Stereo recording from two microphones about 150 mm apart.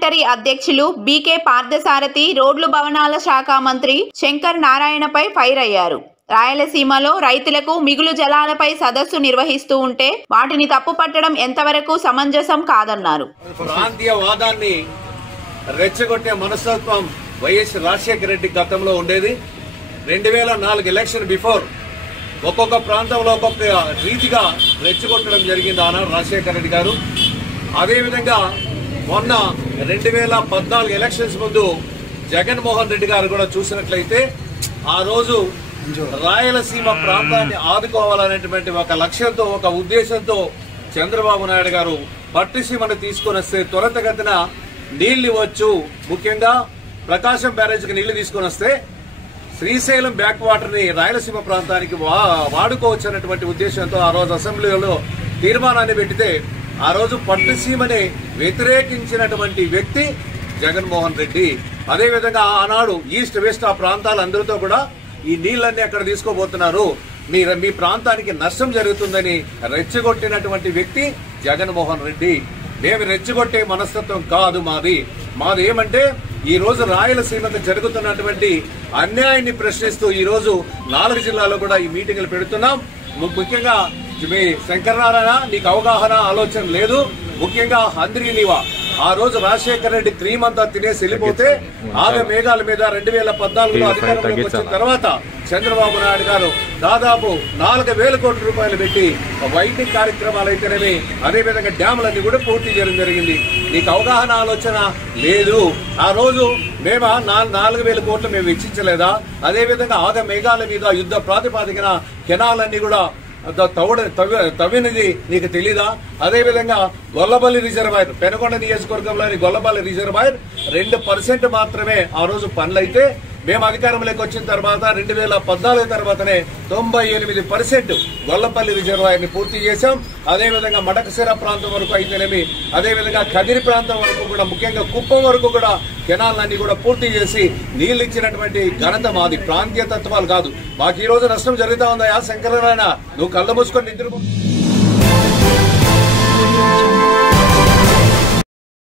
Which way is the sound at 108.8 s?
30° right (ahead or behind).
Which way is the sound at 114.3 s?
15° right (ahead or behind).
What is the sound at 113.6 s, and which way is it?
A man's voice, 30° right (ahead or behind).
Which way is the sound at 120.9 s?
30° right (ahead or behind).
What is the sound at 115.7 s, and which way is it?
A man's voice, 35° right (ahead or behind).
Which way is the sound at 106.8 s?
35° right (ahead or behind).